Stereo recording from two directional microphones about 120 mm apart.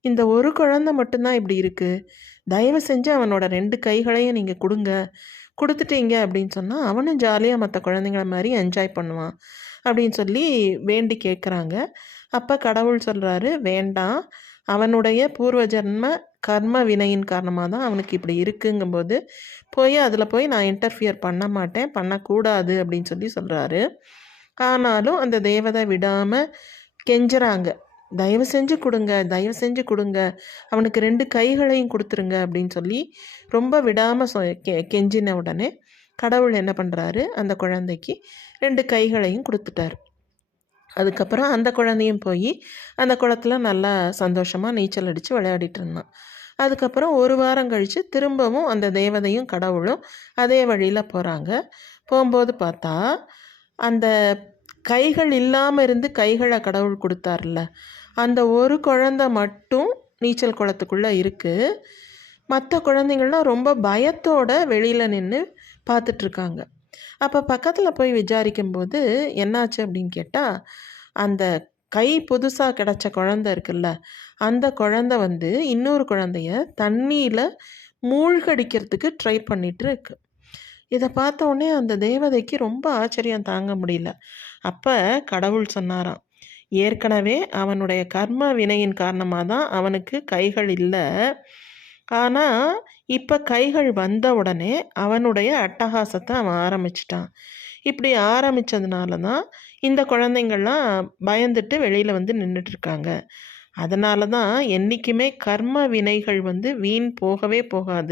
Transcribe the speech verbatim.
இந்த ஒரு குழந்தை மட்டும்தான் இப்படி இருக்குது, தயவு செஞ்சு அவனோட ரெண்டு கைகளையும் நீங்கள் கொடுங்க, கொடுத்துட்டீங்க அப்படின்னு சொன்னால் அவனும் ஜாலியாக மற்ற குழந்தைங்கள மாதிரி என்ஜாய் பண்ணுவான் அப்படின்னு சொல்லி வேண்டி கேட்குறாங்க. அப்போ கடவுள் சொல்கிறாரு, வேண்டாம், அவனுடைய பூர்வ ஜன்ம கர்ம வினையின் காரணமாக தான் அவனுக்கு இப்படி இருக்குங்கும்போது போய் அதில் போய் நான் இன்டர்ஃபியர் பண்ண மாட்டேன், பண்ணக்கூடாது அப்படின்னு சொல்லி சொல்கிறாரு. ஆனாலும் அந்த தேவதை விடாமல் கெஞ்சுறாங்க, தயவு செஞ்சு கொடுங்க, தயவு செஞ்சு கொடுங்க, அவனுக்கு ரெண்டு கைகளையும் கொடுத்துருங்க அப்படின்னு சொல்லி ரொம்ப விடாமல் சொ கெ கெஞ்சின உடனே கடவுள் என்ன பண்ணுறாரு, அந்த குழந்தைக்கு ரெண்டு கைகளையும் கொடுத்துட்டார். அதுக்கப்புறம் அந்த குழந்தையும் போய் அந்த குளத்துல நல்லா சந்தோஷமாக நீச்சல் அடித்து விளையாடிட்டு இருந்தான். அதுக்கப்புறம் ஒரு வாரம் கழித்து திரும்பவும் அந்த தேவதையும் கடவுளும் அதே வழியில் போகிறாங்க. போகும்போது பார்த்தா அந்த கைகள் இல்லாமல் இருந்து கைகளை கடவுள் கொடுத்தார்ல, அந்த ஒரு குழந்தை மட்டும் நீச்சல் குளத்துக்குள்ளே இருக்குது. மற்ற குழந்தைங்கள்லாம் ரொம்ப பயத்தோடு வெளியில் நின்று பார்த்துட்ருக்காங்க. அப்போ பக்கத்தில் போய் விசாரிக்கும்போது என்னாச்சு அப்படின்னு கேட்டால், அந்த கை புதுசாக கிடச்ச குழந்தை இருக்குல்ல, அந்த குழந்தை வந்து இன்னொரு குழந்தைய தண்ணியில் மூழ்கடிக்கிறதுக்கு ட்ரை பண்ணிகிட்டு இருக்கு. இதை பார்த்த உடனே அந்த தேவதைக்கு ரொம்ப ஆச்சரியம் தாங்க முடியல. அப்போ கடவுள் சொன்னாராம், ஏற்கனவே அவனுடைய கர்ம வினையின் காரணமாக தான் அவனுக்கு கைகள் இல்லை, ஆனால் இப்போ கைகள் வந்த உடனே அவனுடைய அட்டகாசத்தை அவன் ஆரம்பிச்சிட்டான். இப்படி ஆரம்பித்ததுனால தான் இந்த குழந்தைங்கள்லாம் பயந்துட்டு வெளியில் வந்து நின்றுட்டுருக்காங்க. அதனால தான் என்றைக்குமே கர்ம வினைகள் வந்து வீண் போகவே போகாது.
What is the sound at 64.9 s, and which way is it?
Speech, 30° left (ahead or behind).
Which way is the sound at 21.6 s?
25° left (ahead or behind).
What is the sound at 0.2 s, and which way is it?
A woman's voice, 25° left (ahead or behind).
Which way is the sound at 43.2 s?
25° left (ahead or behind).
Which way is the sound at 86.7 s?
20° left (ahead or behind).